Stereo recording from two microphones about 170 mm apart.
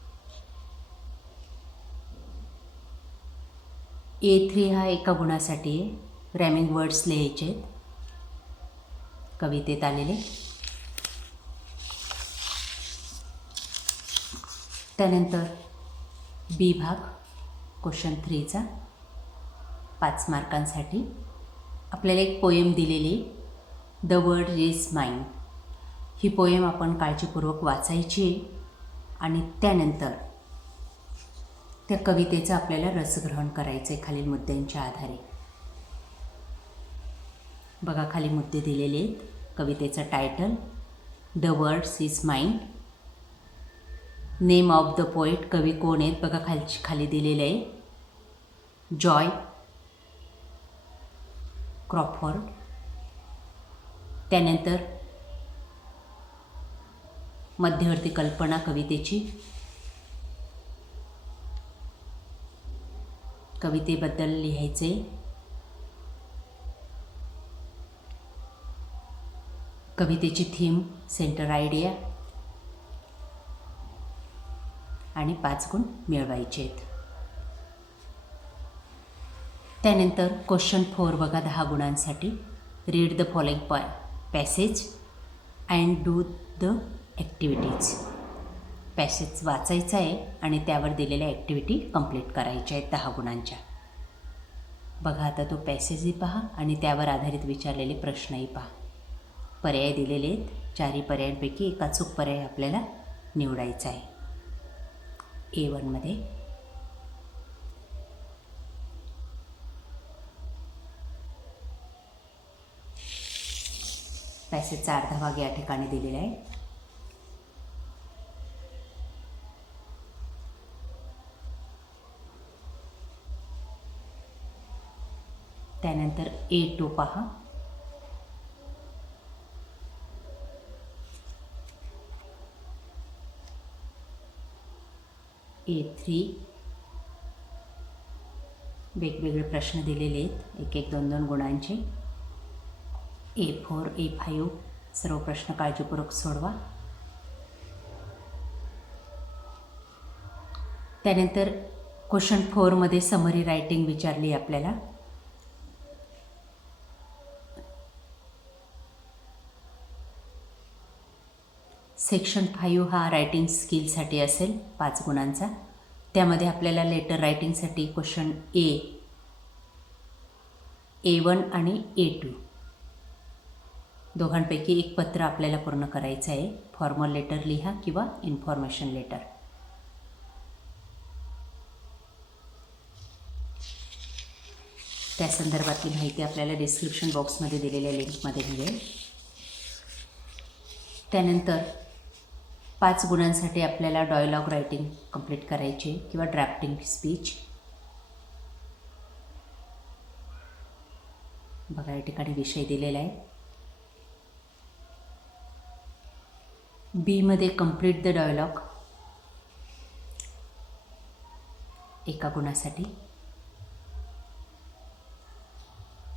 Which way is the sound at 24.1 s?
15° left (ahead or behind).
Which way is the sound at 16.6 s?
10° left (ahead or behind).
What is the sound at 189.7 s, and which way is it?
Writing, 10° left (ahead or behind).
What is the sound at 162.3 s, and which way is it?
A woman's voice, centre (ahead or behind).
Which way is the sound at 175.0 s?
5° left (ahead or behind).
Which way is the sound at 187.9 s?
Centre (ahead or behind).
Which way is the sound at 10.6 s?
10° left (ahead or behind).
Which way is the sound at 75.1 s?
10° left (ahead or behind).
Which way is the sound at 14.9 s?
15° left (ahead or behind).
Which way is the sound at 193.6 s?
10° left (ahead or behind).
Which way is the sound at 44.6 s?
10° left (ahead or behind).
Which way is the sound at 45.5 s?
25° left (ahead or behind).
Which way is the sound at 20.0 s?
10° left (ahead or behind).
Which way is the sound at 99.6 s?
5° left (ahead or behind).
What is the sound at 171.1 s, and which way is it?
Speech, 15° left (ahead or behind).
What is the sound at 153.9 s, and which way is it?
Speech, 15° left (ahead or behind).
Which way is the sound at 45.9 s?
5° left (ahead or behind).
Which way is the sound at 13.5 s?
25° right (ahead or behind).